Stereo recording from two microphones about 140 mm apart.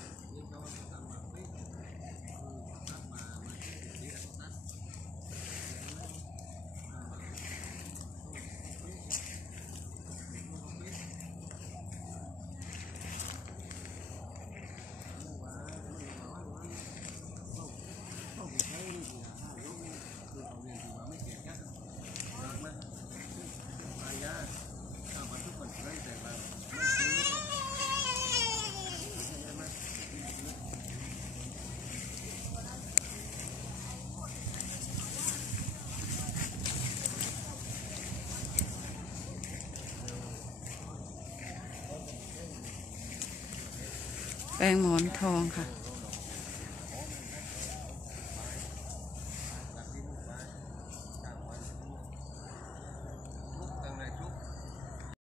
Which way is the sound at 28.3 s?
20° right (ahead or behind).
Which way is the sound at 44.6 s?
Centre (ahead or behind).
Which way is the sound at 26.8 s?
20° right (ahead or behind).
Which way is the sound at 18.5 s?
60° left (ahead or behind).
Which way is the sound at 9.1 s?
80° left.